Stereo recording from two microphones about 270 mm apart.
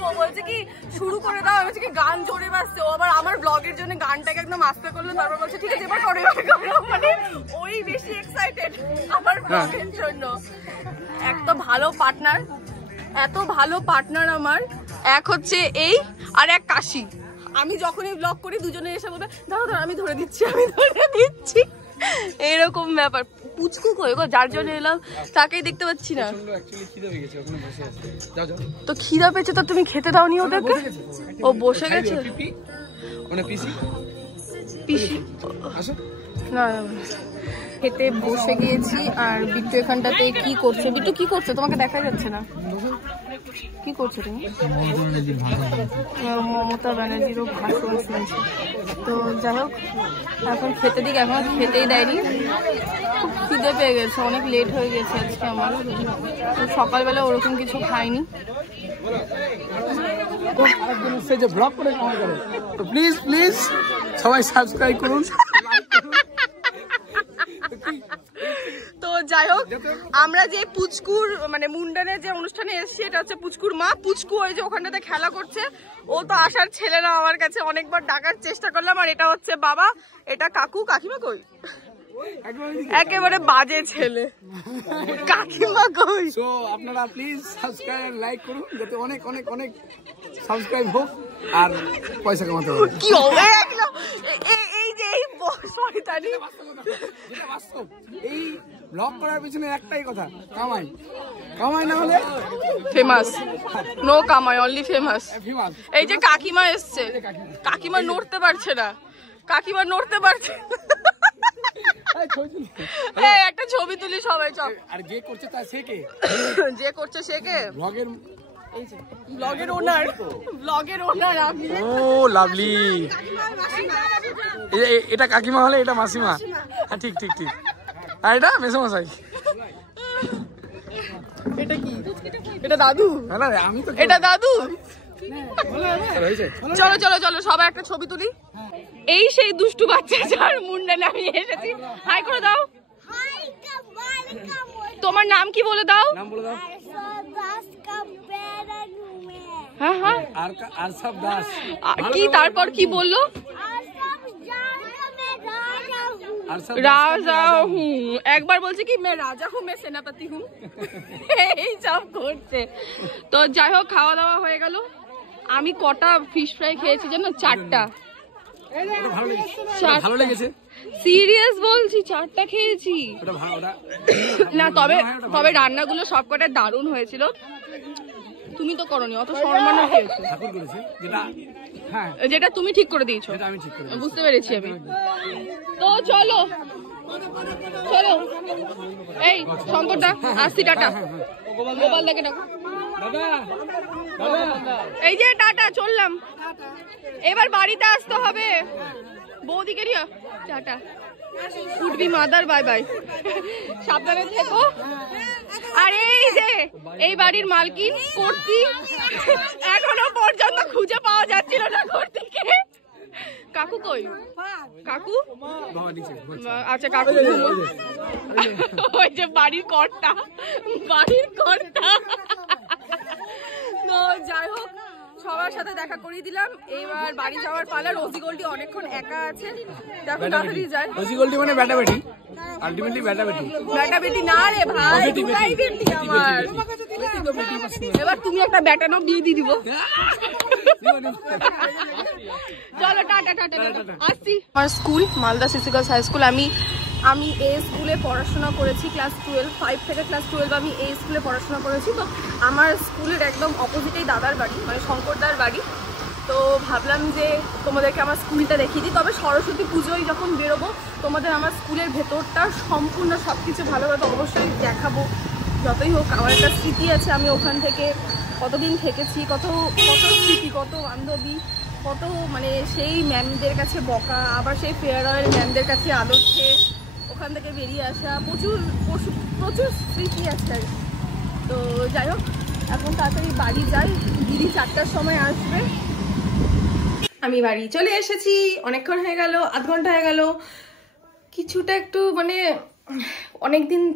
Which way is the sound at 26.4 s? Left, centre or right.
Right.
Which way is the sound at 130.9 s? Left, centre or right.
Left.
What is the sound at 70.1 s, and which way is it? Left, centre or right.
Speech, centre.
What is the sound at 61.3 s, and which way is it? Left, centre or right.
Speech, centre.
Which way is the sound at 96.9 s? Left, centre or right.
Centre.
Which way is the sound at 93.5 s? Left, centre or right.
Centre.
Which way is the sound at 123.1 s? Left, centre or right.
Right.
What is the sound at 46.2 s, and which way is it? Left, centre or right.
Speech, centre.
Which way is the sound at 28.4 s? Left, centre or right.
Right.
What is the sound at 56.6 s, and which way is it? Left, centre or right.
Speech, centre.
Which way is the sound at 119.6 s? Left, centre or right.
Centre.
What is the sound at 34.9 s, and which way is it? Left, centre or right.
A woman's voice, centre.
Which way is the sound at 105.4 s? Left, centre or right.
Right.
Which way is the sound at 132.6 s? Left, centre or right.
Centre.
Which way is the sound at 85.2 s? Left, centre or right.
Centre.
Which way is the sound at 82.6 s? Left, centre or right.
Centre.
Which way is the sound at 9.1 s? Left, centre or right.
Centre.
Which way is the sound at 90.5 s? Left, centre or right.
Centre.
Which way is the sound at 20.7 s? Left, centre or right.
Right.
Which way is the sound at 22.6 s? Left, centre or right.
Centre.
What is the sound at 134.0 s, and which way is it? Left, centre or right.
Speech, centre.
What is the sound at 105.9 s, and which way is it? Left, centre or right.
Speech, centre.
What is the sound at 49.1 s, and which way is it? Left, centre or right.
Speech, centre.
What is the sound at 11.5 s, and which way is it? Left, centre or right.
Speech, centre.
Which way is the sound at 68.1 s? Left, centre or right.
Centre.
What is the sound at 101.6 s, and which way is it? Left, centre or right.
Speech, centre.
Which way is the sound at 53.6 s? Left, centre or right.
Centre.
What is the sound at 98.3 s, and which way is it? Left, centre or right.
A man's voice, centre.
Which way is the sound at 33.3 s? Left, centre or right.
Right.